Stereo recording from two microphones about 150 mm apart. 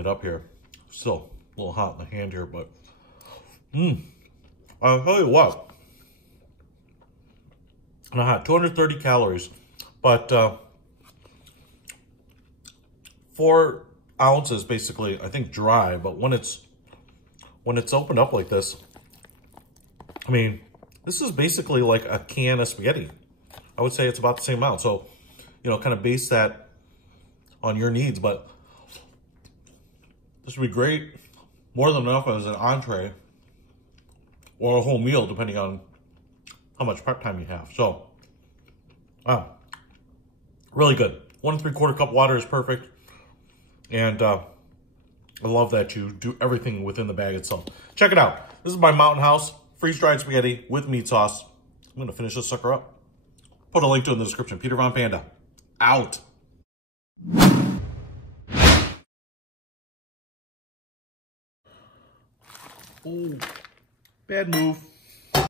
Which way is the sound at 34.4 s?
60° left (ahead or behind).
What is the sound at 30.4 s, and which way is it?
A man's voice, 60° left (ahead or behind).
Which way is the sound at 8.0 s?
90° left.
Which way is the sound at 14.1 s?
70° left (ahead or behind).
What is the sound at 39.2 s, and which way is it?
Typing, 75° left (ahead or behind).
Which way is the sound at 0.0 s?
65° left (ahead or behind).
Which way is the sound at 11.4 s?
70° left (ahead or behind).